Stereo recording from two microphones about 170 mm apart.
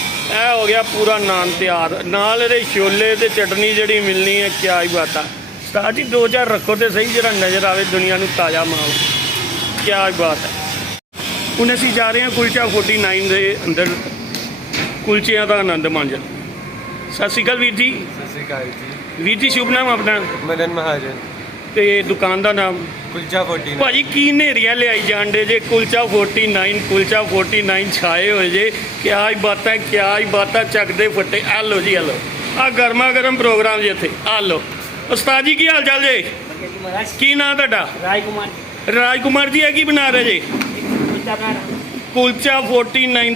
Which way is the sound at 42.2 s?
5° left (ahead or behind).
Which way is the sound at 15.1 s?
10° left (ahead or behind).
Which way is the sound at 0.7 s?
5° left (ahead or behind).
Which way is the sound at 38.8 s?
5° left (ahead or behind).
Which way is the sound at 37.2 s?
5° left (ahead or behind).